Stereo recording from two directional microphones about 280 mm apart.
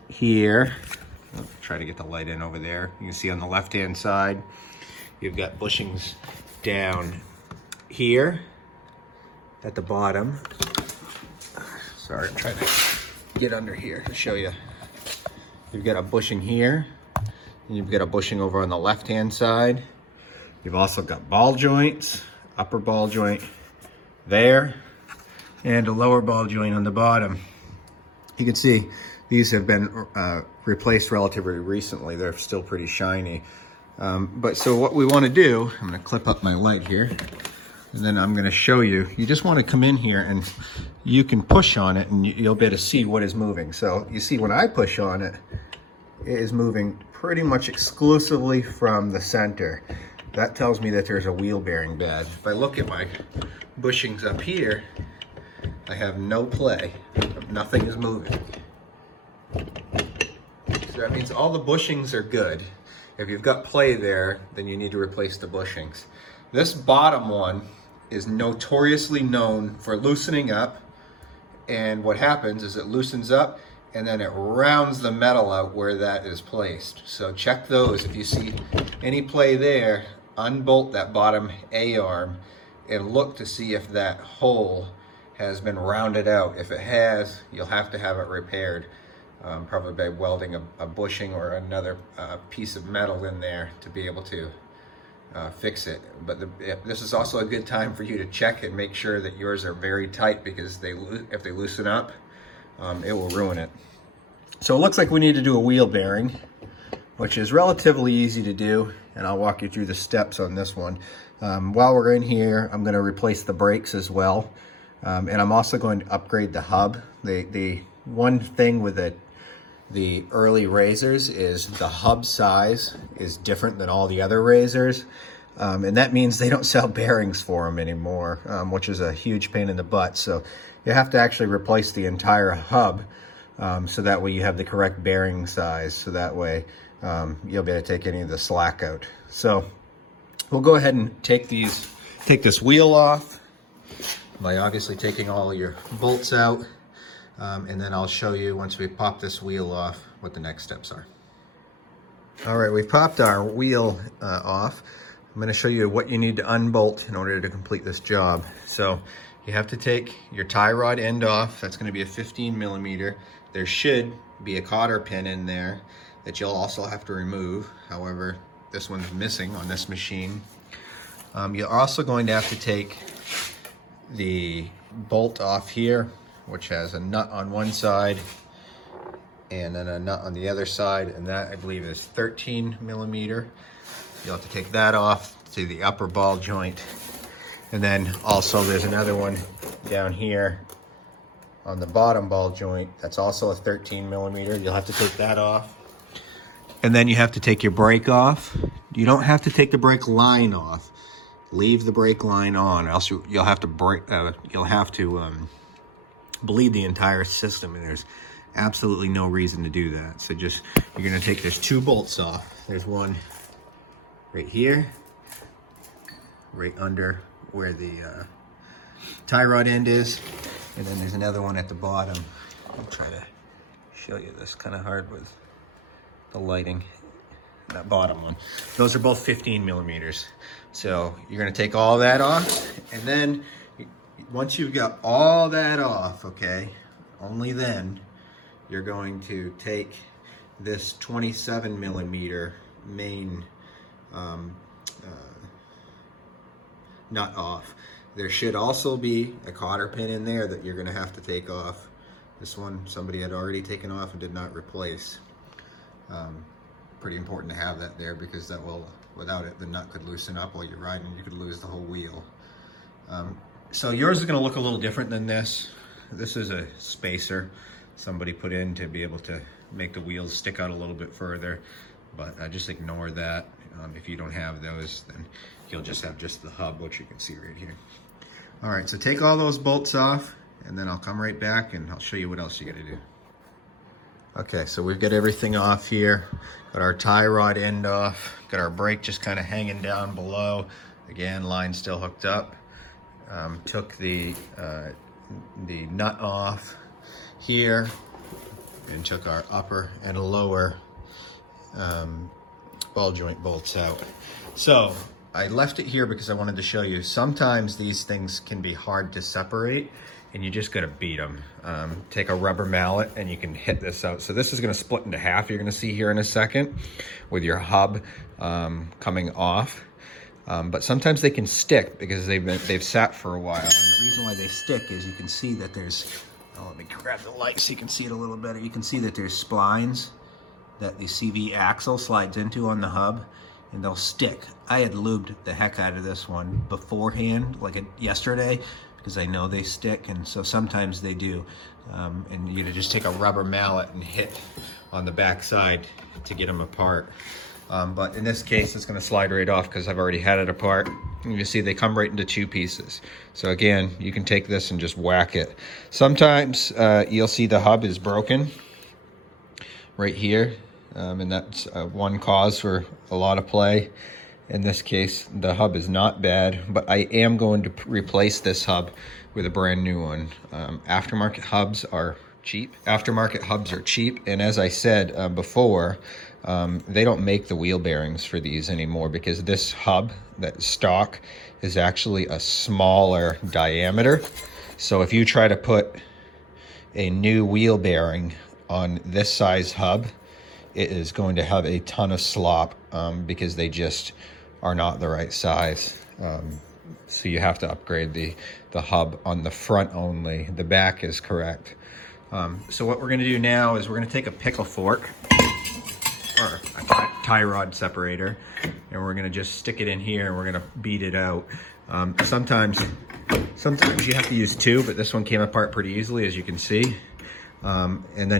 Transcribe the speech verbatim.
here. I'll try to get the light in over there. You can see on the left-hand side, you've got bushings down here at the bottom. Sorry, I'm trying to get under here to show you. You've got a bushing here, and you've got a bushing over on the left-hand side. You've also got ball joints, upper ball joint there, and a lower ball joint on the bottom. You can see these have been uh, replaced relatively recently. They're still pretty shiny. Um, but so what we want to do, I'm going to clip up my light here, and then I'm going to show you. You just want to come in here and you can push on it and you'll be able to see what is moving. So you see when I push on it, it is moving pretty much exclusively from the center. That tells me that there's a wheel bearing bad. If I look at my bushings up here, I have no play. Nothing is moving. So that means all the bushings are good. If you've got play there, then you need to replace the bushings. This bottom one is notoriously known for loosening up, and what happens is it loosens up and then it rounds the metal out where that is placed. So check those. If you see any play there, unbolt that bottom A-arm and look to see if that hole has been rounded out. If it has, you'll have to have it repaired, um, probably by welding a, a bushing or another uh, piece of metal in there to be able to uh, fix it. But the, this is also a good time for you to check and make sure that yours are very tight, because they if they loosen up, um, it will ruin it. So it looks like we need to do a wheel bearing, which is relatively easy to do, and I'll walk you through the steps on this one. Um, while we're in here, I'm going to replace the brakes as well. Um, and I'm also going to upgrade the hub. The, the one thing with the, the early razors is the hub size is different than all the other razors. Um, and that means they don't sell bearings for them anymore, um, which is a huge pain in the butt. So you have to actually replace the entire hub, um, so that way you have the correct bearing size. So that way um, you'll be able to take any of the slack out. So we'll go ahead and take these, take this wheel off by obviously taking all your bolts out, um, and then I'll show you once we pop this wheel off what the next steps are. All right, we popped our wheel uh, off. I'm going to show you what you need to unbolt in order to complete this job. So you have to take your tie rod end off. That's going to be a fifteen millimeter. There should be a cotter pin in there that you'll also have to remove. However, this one's missing on this machine. Um, you're also going to have to take the bolt off here, which has a nut on one side and then a nut on the other side, and that I believe is thirteen millimeter. You'll have to take that off to the upper ball joint, and then also there's another one down here on the bottom ball joint that's also a thirteen millimeter. You'll have to take that off, and then you have to take your brake off. You don't have to take the brake line off. Leave the brake line on, or else you, you'll have to break. Uh, you'll have to um, bleed the entire system, and there's absolutely no reason to do that. So just you're going to take there's two bolts off. There's one right here, right under where the uh, tie rod end is, and then there's another one at the bottom. I'll try to show you this. Kind of hard with the lighting, that bottom one. Those are both fifteen millimeters. So you're gonna take all that off, and then once you've got all that off, okay, only then you're going to take this twenty-seven millimeter main um, uh, nut off. There should also be a cotter pin in there that you're gonna have to take off. This one somebody had already taken off and did not replace. Um, pretty important to have that there, because that will, without it, the nut could loosen up while you're riding. You could lose the whole wheel. Um, so yours is gonna look a little different than this. This is a spacer somebody put in to be able to make the wheels stick out a little bit further, but uh, just ignore that. Um, if you don't have those, then you'll just have just the hub, which you can see right here. All right, so take all those bolts off, and then I'll come right back and I'll show you what else you gotta do. Okay, so we've got everything off here. Got our tie rod end off. Got our brake just kind of hanging down below. Again, line still hooked up. Um, took the, uh, the nut off here and took our upper and lower um, ball joint bolts out. So I left it here because I wanted to show you, sometimes these things can be hard to separate, and you just gotta beat them. Um, take a rubber mallet and you can hit this out. So this is gonna split into half, you're gonna see here in a second, with your hub um, coming off. Um, but sometimes they can stick because they've been, they've sat for a while. And the reason why they stick is you can see that there's, oh, let me grab the light so you can see it a little better. You can see that there's splines that the C V axle slides into on the hub, and they'll stick. I had lubed the heck out of this one beforehand, like yesterday, because I know they stick, and so sometimes they do. Um, and you just take a rubber mallet and hit on the back side to get them apart. Um, but in this case, it's gonna slide right off because I've already had it apart. You can see they come right into two pieces. So again, you can take this and just whack it. Sometimes uh, you'll see the hub is broken right here. Um, and that's uh, one cause for a lot of play. In this case, the hub is not bad, but I am going to replace this hub with a brand new one. Um, aftermarket hubs are cheap. Aftermarket hubs are cheap, and as I said uh, before, um, they don't make the wheel bearings for these anymore because this hub, that stock, is actually a smaller diameter. So if you try to put a new wheel bearing on this size hub, it is going to have a ton of slop um, because they just are not the right size. Um, so you have to upgrade the, the hub on the front only. The back is correct. Um, so what we're gonna do now is we're gonna take a pickle fork or a tie rod separator, and we're gonna just stick it in here and we're gonna beat it out. Um, sometimes, sometimes you have to use two, but this one came apart pretty easily, as you can see. Um, and then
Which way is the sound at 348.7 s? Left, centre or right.
Centre.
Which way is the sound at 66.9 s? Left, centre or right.
Centre.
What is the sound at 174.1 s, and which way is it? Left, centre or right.
Speech, centre.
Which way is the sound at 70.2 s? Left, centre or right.
Centre.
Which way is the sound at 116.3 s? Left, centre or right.
Centre.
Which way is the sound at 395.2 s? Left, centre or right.
Centre.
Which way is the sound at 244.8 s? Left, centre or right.
Centre.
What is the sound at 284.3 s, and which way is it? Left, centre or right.
Speech, centre.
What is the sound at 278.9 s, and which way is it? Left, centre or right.
Speech, centre.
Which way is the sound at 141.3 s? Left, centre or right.
Left.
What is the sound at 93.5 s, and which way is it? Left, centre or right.
Speech, centre.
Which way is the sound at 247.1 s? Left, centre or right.
Centre.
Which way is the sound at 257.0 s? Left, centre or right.
Centre.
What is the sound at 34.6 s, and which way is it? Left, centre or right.
Speech, centre.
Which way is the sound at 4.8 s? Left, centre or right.
Centre.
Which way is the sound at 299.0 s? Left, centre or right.
Centre.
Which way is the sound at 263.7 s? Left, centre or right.
Centre.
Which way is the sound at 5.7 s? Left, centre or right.
Centre.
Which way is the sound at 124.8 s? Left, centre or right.
Centre.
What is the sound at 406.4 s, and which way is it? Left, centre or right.
Speech, centre.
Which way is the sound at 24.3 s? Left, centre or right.
Centre.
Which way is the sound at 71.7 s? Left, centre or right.
Centre.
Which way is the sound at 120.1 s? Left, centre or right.
Left.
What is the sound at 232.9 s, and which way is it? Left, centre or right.
Speech, centre.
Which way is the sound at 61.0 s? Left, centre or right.
Centre.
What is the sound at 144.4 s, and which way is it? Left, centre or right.
Speech, centre.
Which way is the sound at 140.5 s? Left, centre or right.
Centre.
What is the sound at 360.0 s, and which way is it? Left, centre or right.
Speech, centre.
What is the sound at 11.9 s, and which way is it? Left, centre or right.
Speech, centre.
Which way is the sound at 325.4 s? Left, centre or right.
Centre.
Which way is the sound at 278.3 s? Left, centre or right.
Centre.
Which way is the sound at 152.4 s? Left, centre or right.
Centre.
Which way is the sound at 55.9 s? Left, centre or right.
Centre.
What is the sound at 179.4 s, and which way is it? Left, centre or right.
Speech, centre.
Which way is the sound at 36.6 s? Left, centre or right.
Left.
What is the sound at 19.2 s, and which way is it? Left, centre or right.
Speech, centre.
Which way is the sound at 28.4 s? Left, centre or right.
Centre.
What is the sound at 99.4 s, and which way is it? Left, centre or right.
Speech, centre.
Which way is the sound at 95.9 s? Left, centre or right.
Centre.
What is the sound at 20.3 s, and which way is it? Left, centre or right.
Speech, centre.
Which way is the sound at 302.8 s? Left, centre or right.
Centre.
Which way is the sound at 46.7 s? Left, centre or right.
Centre.